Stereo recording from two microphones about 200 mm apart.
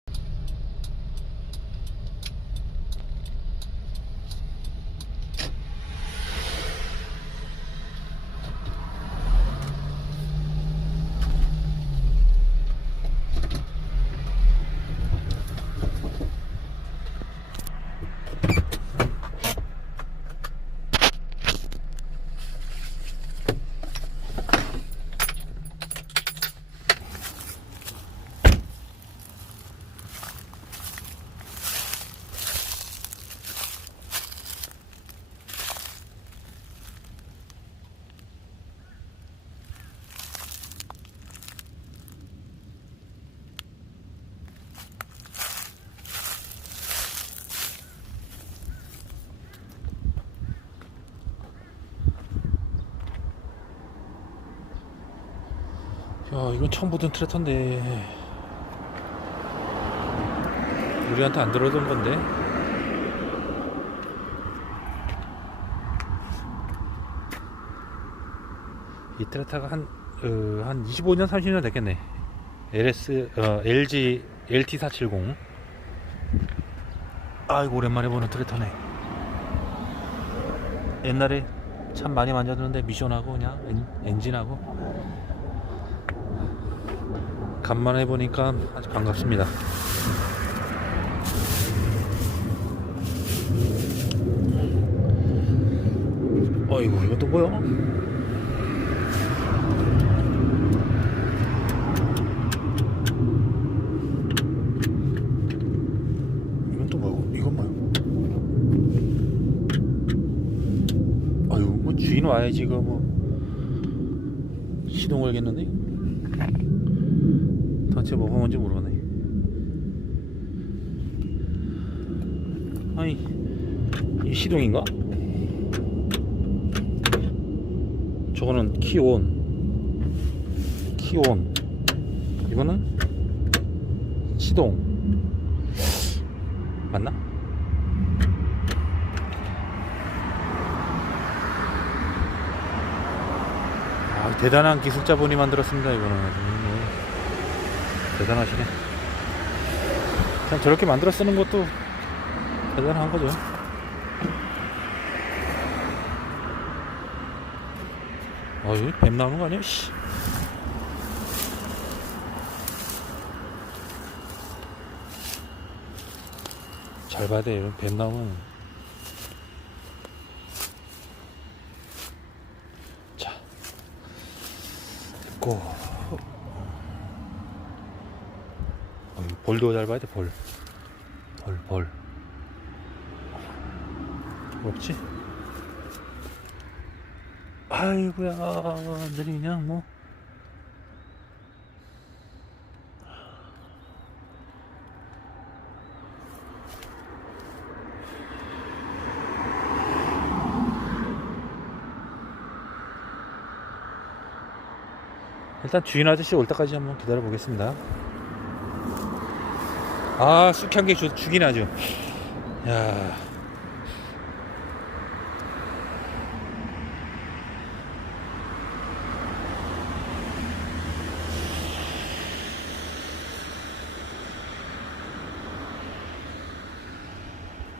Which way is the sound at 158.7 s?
30° left (ahead or behind).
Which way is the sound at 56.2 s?
25° left (ahead or behind).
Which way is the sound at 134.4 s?
20° right (ahead or behind).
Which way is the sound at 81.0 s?
10° left (ahead or behind).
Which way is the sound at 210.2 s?
20° left (ahead or behind).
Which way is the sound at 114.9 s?
20° right (ahead or behind).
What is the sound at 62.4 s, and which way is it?
Vehicle, 55° left (ahead or behind).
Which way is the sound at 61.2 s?
25° left (ahead or behind).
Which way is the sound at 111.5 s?
15° right (ahead or behind).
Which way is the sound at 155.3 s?
50° left (ahead or behind).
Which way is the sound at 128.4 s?
5° right (ahead or behind).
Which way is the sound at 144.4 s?
20° left (ahead or behind).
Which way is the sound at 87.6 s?
20° left (ahead or behind).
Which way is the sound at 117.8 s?
20° left (ahead or behind).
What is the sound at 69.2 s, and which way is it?
A man's voice, 15° left (ahead or behind).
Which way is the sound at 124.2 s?
Centre (ahead or behind).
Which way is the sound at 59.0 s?
20° right (ahead or behind).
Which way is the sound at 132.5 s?
15° right (ahead or behind).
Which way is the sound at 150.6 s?
15° left (ahead or behind).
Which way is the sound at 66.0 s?
15° left (ahead or behind).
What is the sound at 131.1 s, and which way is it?
Speech, 15° right (ahead or behind).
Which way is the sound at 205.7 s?
10° left (ahead or behind).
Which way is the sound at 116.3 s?
10° right (ahead or behind).